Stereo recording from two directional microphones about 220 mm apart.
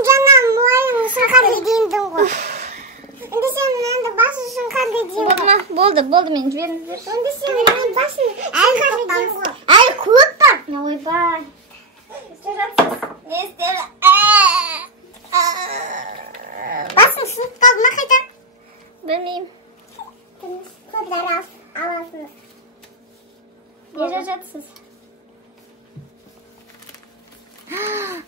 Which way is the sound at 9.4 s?
20° right (ahead or behind).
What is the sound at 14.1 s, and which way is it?
Baby cry, 5° right (ahead or behind).